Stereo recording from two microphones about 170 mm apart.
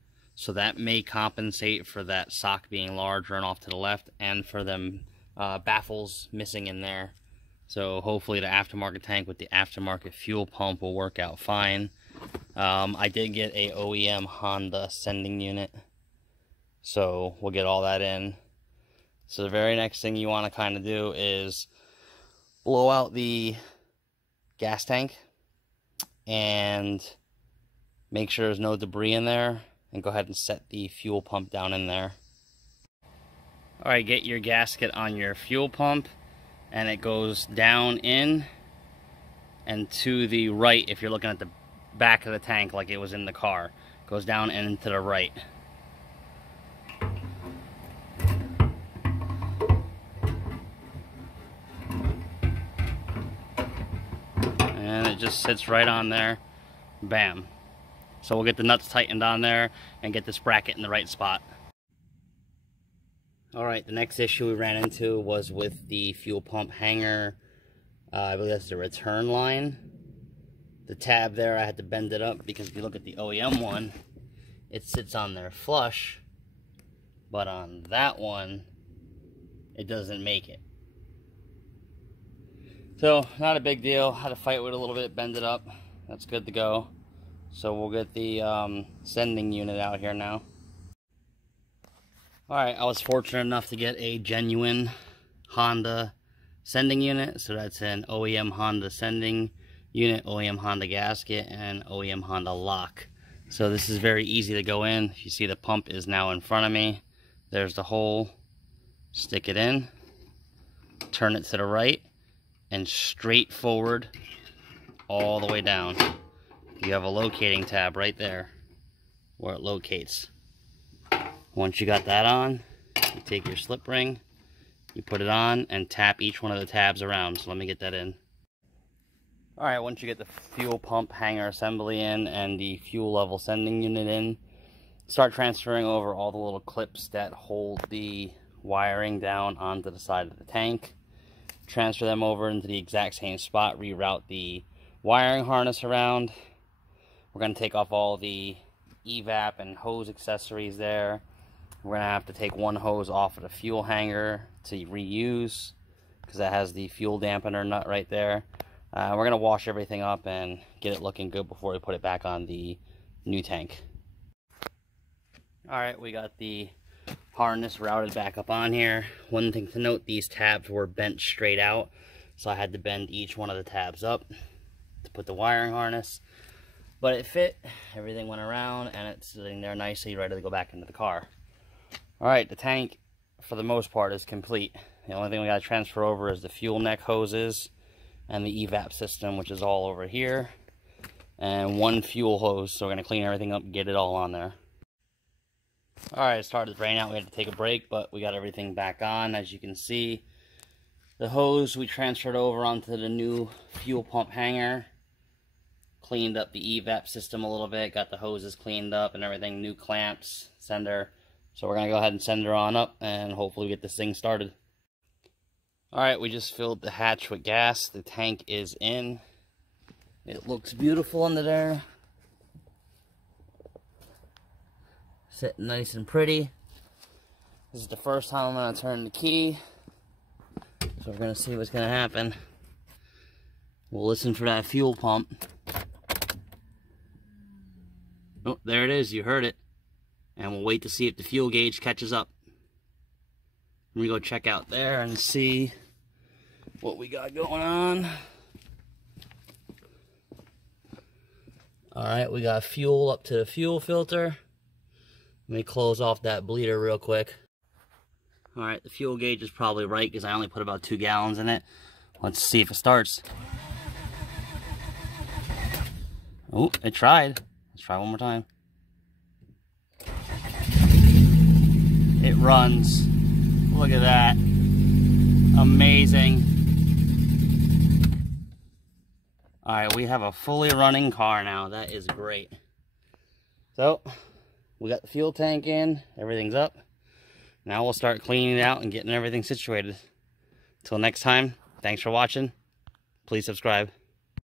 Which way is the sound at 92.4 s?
5° left (ahead or behind).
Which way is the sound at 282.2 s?
25° right (ahead or behind).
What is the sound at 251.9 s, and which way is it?
Speech, centre (ahead or behind).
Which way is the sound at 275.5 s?
20° left (ahead or behind).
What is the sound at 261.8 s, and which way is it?
Speech, 25° left (ahead or behind).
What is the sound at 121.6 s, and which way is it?
Speech, 10° right (ahead or behind).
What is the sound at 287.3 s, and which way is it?
Speech, centre (ahead or behind).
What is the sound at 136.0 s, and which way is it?
Speech, centre (ahead or behind).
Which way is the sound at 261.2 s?
10° left (ahead or behind).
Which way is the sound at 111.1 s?
5° right (ahead or behind).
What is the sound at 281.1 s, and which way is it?
Speech, 5° left (ahead or behind).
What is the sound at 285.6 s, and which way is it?
Speech, 25° right (ahead or behind).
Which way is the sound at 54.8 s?
5° left (ahead or behind).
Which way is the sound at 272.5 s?
20° left (ahead or behind).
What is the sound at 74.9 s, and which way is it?
Speech, 10° left (ahead or behind).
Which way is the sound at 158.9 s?
5° right (ahead or behind).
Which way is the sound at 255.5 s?
Centre (ahead or behind).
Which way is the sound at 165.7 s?
Centre (ahead or behind).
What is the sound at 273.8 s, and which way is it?
Music, 15° left (ahead or behind).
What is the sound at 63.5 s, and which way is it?
Speech, 15° left (ahead or behind).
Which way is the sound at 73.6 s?
Centre (ahead or behind).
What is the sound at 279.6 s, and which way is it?
Speech, 15° left (ahead or behind).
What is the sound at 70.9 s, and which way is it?
Speech, 15° left (ahead or behind).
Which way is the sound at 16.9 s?
5° left (ahead or behind).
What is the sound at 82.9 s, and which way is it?
Speech, 5° left (ahead or behind).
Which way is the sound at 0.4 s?
5° right (ahead or behind).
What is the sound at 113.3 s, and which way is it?
Speech, centre (ahead or behind).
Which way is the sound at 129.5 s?
Centre (ahead or behind).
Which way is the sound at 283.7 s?
20° right (ahead or behind).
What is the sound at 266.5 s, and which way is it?
Speech, 30° left (ahead or behind).